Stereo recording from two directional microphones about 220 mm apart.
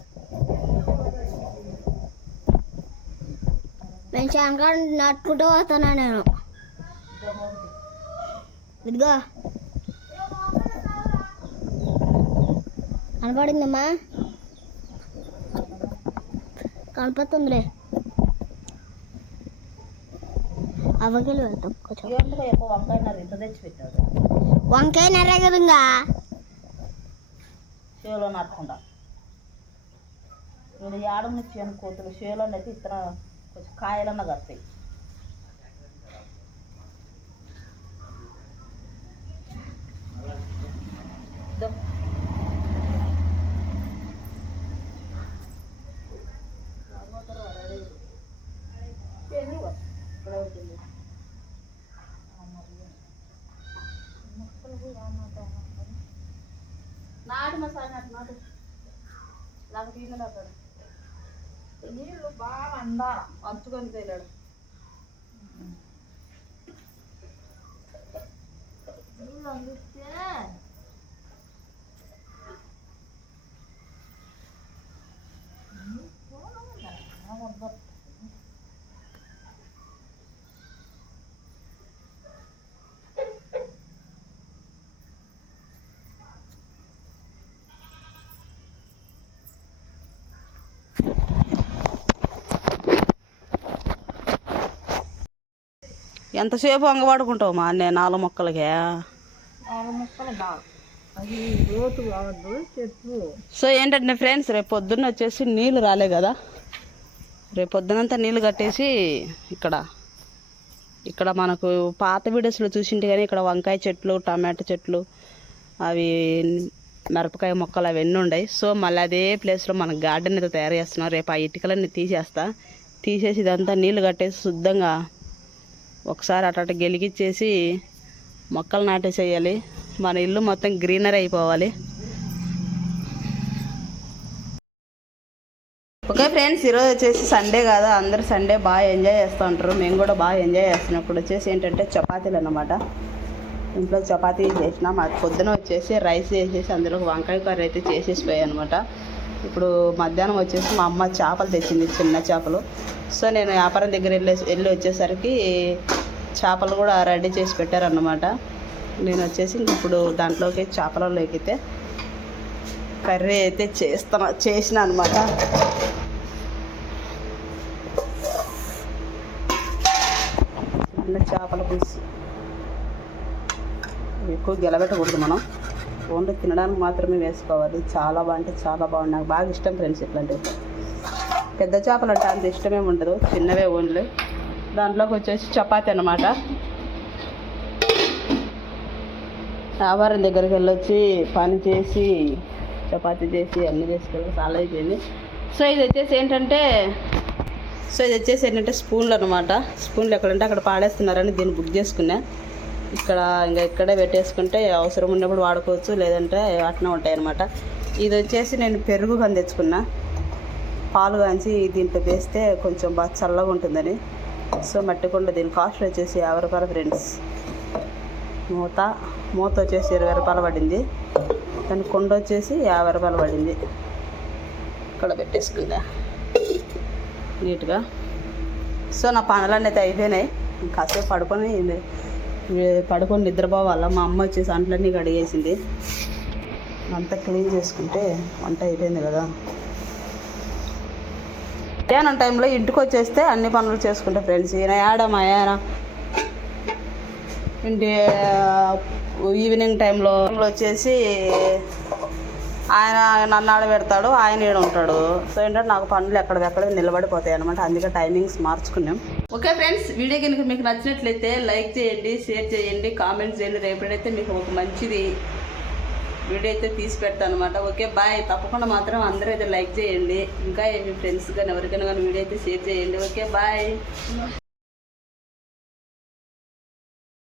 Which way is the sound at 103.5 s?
15° left (ahead or behind).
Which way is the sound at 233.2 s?
Centre (ahead or behind).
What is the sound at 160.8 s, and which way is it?
Speech, 10° left (ahead or behind).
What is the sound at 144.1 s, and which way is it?
A woman's voice, 10° right (ahead or behind).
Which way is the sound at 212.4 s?
5° right (ahead or behind).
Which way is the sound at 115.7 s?
Centre (ahead or behind).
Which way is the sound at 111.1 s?
Centre (ahead or behind).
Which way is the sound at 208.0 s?
Centre (ahead or behind).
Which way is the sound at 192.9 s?
30° left (ahead or behind).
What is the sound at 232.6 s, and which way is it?
Speech, 25° left (ahead or behind).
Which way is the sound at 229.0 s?
5° left (ahead or behind).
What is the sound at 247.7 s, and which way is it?
Speech, 5° left (ahead or behind).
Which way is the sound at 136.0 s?
Centre (ahead or behind).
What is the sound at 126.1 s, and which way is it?
Speech, 5° left (ahead or behind).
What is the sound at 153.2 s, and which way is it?
A woman's voice, centre (ahead or behind).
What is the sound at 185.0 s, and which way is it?
Speech, 5° right (ahead or behind).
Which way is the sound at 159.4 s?
5° right (ahead or behind).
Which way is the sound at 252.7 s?
10° right (ahead or behind).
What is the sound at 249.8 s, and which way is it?
A woman's voice, centre (ahead or behind).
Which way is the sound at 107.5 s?
15° left (ahead or behind).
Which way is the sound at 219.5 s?
Centre (ahead or behind).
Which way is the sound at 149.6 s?
10° left (ahead or behind).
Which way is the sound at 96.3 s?
Centre (ahead or behind).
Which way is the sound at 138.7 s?
5° right (ahead or behind).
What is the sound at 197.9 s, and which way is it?
Speech, 10° right (ahead or behind).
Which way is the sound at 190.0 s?
15° left (ahead or behind).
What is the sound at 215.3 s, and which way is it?
A woman's voice, 5° right (ahead or behind).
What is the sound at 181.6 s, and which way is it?
Speech, 15° right (ahead or behind).